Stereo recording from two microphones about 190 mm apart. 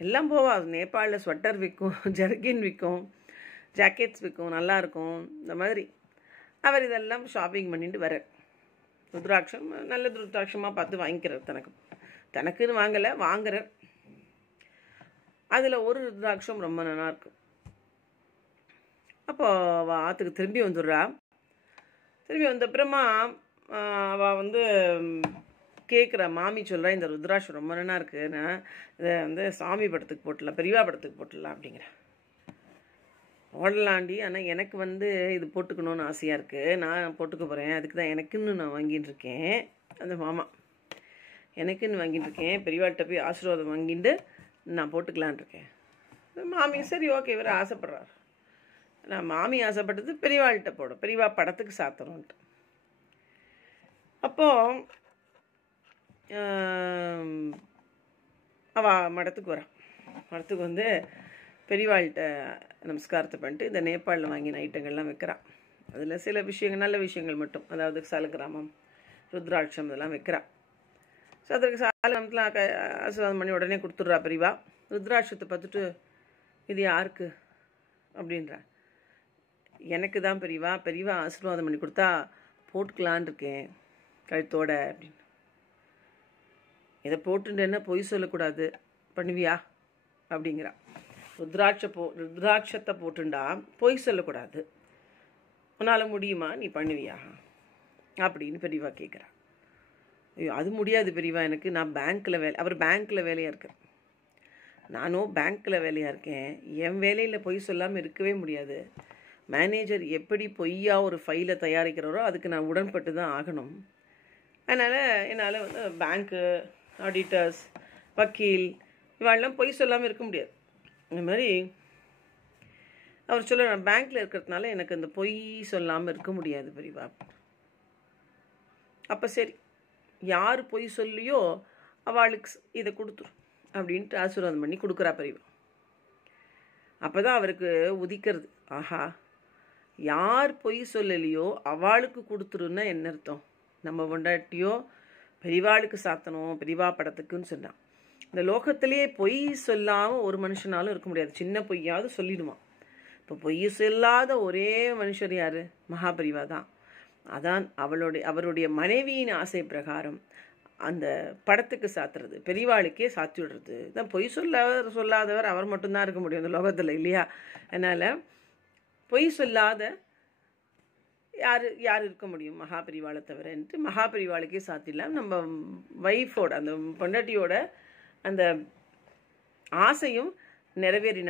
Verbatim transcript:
எல்லாம் போவோம். நேபாளில் ஸ்வெட்டர் விற்கும், ஜர்கின் விற்கும், ஜாக்கெட்ஸ் விற்கும், நல்லாயிருக்கும். இந்த மாதிரி அவர் இதெல்லாம் ஷாப்பிங் பண்ணிட்டு வரார். ருத்ராட்சம் நல்ல ருத்ராட்சமாக பார்த்து வாங்கிக்கிறார். தனக்கு தனக்குன்னு வாங்கலை, வாங்குறார். அதில் ஒரு ருத்ராட்சம் ரொம்ப நல்லா இருக்கும். அப்போது ஆற்றுக்கு திரும்பி வந்துடுறா. திரும்பி வந்த அப்புறமா அவள் வந்து கேட்குற மாமி சொல்கிறா, இந்த ருத்ராட்சம் ரொம்ப நல்லா இருக்குன்னு இதை வந்து சாமி படத்துக்கு போட்டுடலாம், பெரியவா படத்துக்கு போட்டுடலாம் அப்படிங்கிற. ஓடலாண்டி, ஆனால் எனக்கு வந்து இது போட்டுக்கணுன்னு ஆசையாக இருக்குது, நான் போட்டுக்க போகிறேன், அதுக்கு தான் எனக்குன்னு நான் வாங்கிட்டு இருக்கேன். அந்த மாமா எனக்குன்னு வாங்கிட்டு இருக்கேன், பெரியவாள்கிட்ட போய் ஆசீர்வாதம் வாங்கிட்டு நான் போட்டுக்கலான் இருக்கேன். மாமி சரி ஓகே, இவர் ஆசைப்படுறார். நான் மாமி ஆசைப்பட்டது பெரியவாள்கிட்ட போடும், பெரியவா படத்துக்கு சாத்தணுன்ட்டு. அப்போது அவள் மடத்துக்கு வரான். மடத்துக்கு வந்து பெரியவாள்கிட்ட நமஸ்காரத்தை பண்ணிட்டு இந்த நேபாளில் வாங்கின ஐட்டங்கள்லாம் வைக்கிறான். அதில் சில விஷயங்கள், நல்ல விஷயங்கள் மட்டும், அதாவது சாலக்கிராமம், ருத்ராட்சம் இதெல்லாம் வைக்கிறான். ஸோ அதற்கு சாலக்கிராமத்தில் ஆசீர்வாதம் பண்ணி உடனே கொடுத்துட்றா பெரியவா. ருத்ராட்சத்தை பார்த்துட்டு இது யாருக்கு அப்படின்றா. எனக்கு தான் பெரியவா, பெரியவா ஆசீர்வாதம் பண்ணி கொடுத்தா போட்டுக்கலான் இருக்கேன் கழுத்தோட அப்படின்னு. இதை போட்டுட்டேன்னா பொய் சொல்லக்கூடாது, பண்ணுவியா அப்படிங்கிறா. ருத்ராட்ச போ ருத்ராட்சத்தை போட்டுண்டா பொய் சொல்லக்கூடாது, உன்னால் முடியுமா, நீ பண்ணுவியா அப்படின்னு பெரியவா கேட்குறா. ஐயோ அது முடியாது பெரியவா, எனக்கு நான் பேங்க்கில் வேலை, அவர் பேங்க்கில் வேலையாக இருக்கேன், நானும் பேங்க்கில் வேலையாக இருக்கேன், என் வேலையில் பொய் சொல்லாமல் இருக்கவே முடியாது. மேனேஜர் எப்படி பொய்யா ஒரு ஃபைலை தயாரிக்கிறாரோ அதுக்கு நான் உடன்பட்டு தான் ஆகணும். அதனால் என்னால் வந்து பேங்க்கு, ஆடிட்டர்ஸ், வக்கீல் இவாளெலாம் பொய் சொல்லாமல் இருக்க முடியாது. இந்த மாதிரி அவர் சொல்ல, நான் பேங்க்கில் இருக்கிறதுனால எனக்கு அந்த பொய் சொல்லாமல் இருக்க முடியாது பெரியவா. அப்போ சரி, யார் பொய் சொல்லியோ அவளுக்கு இதை கொடுத்துரும் அப்படின்ட்டு ஆசீர்வாதம் பண்ணி கொடுக்குறா பெரியவா. அப்போ தான் அவருக்கு உதிக்கிறது, ஆஹா யார் பொய் சொல்லலையோ அவளுக்கு கொடுத்துருன்னா என்ன அர்த்தம், நம்ம கொண்டாட்டியோ பெரியவாளுக்கு சாத்தணும், பெரியவா படத்துக்குன்னு சொன்னான். இந்த லோகத்திலேயே பொய் சொல்லாமல் ஒரு மனுஷனாலும் இருக்க முடியாது, சின்ன பொய்யாவது சொல்லிடுவான். இப்போ பொய் சொல்லாத ஒரே மனுஷர் யார், மகாபெரிவா தான். அதான் அவளுடைய அவருடைய மனைவியின் ஆசை பிரகாரம் அந்த படத்துக்கு சாத்துறது, பெரியவாளுக்கே சாத்தி விடுறது தான். பொய் சொல்ல சொல்லாதவர் அவர் மட்டும்தான் இருக்க முடியும் இந்த லோகத்தில், இல்லையா? அதனால் பொய் சொல்லாத யார் யார் இருக்க முடியும் மகாபெரிவாளை தவிரன்ட்டு மகாபெரிவாளுக்கே சாத்திடலாம். நம்ம வைஃபோட அந்த பொண்டாட்டியோட அந்த ஆசையும் நிறைவேறின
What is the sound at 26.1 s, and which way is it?
Speech, 20° right (ahead or behind).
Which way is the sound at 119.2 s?
15° right (ahead or behind).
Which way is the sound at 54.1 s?
10° right (ahead or behind).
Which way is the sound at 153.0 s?
15° right (ahead or behind).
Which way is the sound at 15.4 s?
15° right (ahead or behind).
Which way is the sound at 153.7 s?
15° right (ahead or behind).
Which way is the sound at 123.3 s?
15° right (ahead or behind).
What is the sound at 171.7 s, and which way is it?
A man's voice, 15° right (ahead or behind).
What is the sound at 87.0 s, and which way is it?
Speech, 10° right (ahead or behind).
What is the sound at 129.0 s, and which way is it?
Speech, 15° right (ahead or behind).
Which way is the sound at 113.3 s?
15° right (ahead or behind).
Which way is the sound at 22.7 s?
15° right (ahead or behind).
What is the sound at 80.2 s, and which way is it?
Speech, 15° right (ahead or behind).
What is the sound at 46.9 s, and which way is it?
Speech, 10° right (ahead or behind).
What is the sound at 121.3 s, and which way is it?
Speech, 45° left (ahead or behind).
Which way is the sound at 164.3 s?
15° right (ahead or behind).